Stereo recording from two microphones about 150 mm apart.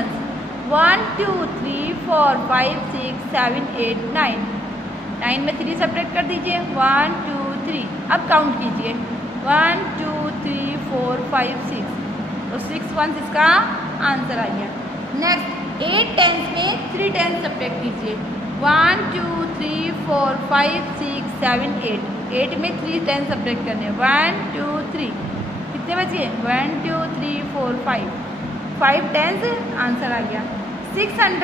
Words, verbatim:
One two three four five six seven eight nine. Nine में three subtract कर दीजिए, one two three. अब count कीजिए, one two three four five six, तो six one इसका answer आ गया। Next eight tense में three tense subtract कीजिए, one two three four five six seven eight. Eight में थ्री टेंस सब्ट्रैक्ट करने, one two three, कितने बचे, one two three four five, five tens answer आ गया। Six hundred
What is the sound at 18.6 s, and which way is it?
A woman's voice, 5° right (ahead or behind).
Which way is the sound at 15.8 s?
35° right (ahead or behind).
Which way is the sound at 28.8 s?
15° right (ahead or behind).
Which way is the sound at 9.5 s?
10° right (ahead or behind).